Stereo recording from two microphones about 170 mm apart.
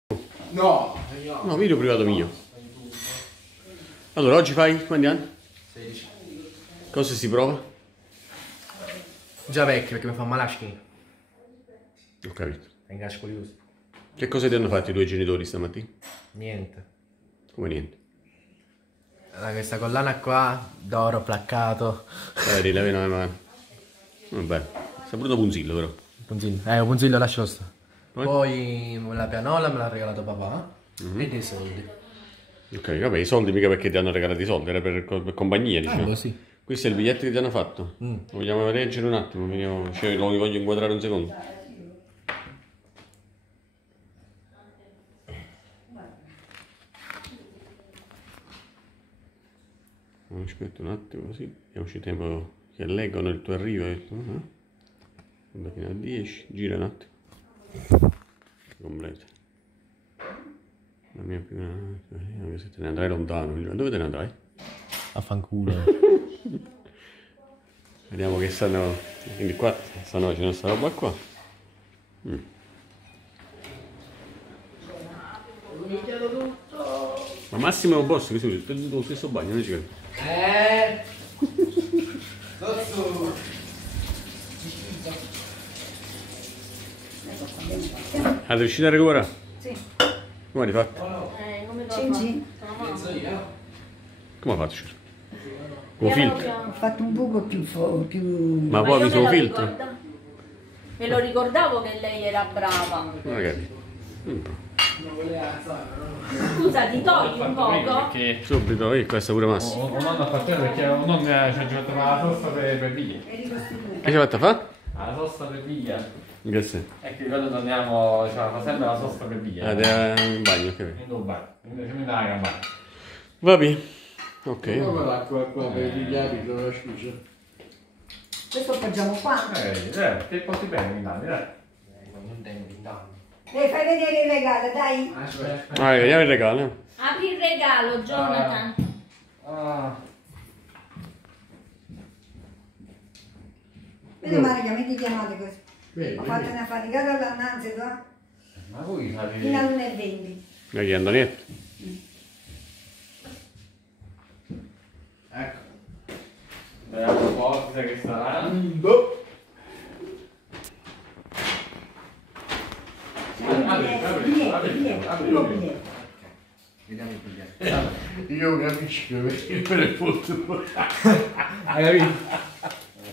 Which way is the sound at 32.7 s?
5° right (ahead or behind).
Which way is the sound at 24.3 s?
Centre (ahead or behind).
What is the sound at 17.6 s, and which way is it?
Speech, centre (ahead or behind).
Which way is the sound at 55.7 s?
5° right (ahead or behind).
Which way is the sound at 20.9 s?
10° right (ahead or behind).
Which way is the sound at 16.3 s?
10° left (ahead or behind).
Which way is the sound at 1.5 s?
Centre (ahead or behind).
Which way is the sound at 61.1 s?
Centre (ahead or behind).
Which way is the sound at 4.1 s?
Centre (ahead or behind).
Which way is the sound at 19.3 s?
Centre (ahead or behind).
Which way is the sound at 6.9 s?
Centre (ahead or behind).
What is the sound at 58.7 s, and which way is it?
Speech, 5° right (ahead or behind).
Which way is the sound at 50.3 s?
5° right (ahead or behind).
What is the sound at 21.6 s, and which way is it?
Speech, 5° right (ahead or behind).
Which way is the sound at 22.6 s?
Centre (ahead or behind).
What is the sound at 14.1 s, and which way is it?
Speech, centre (ahead or behind).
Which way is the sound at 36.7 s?
Centre (ahead or behind).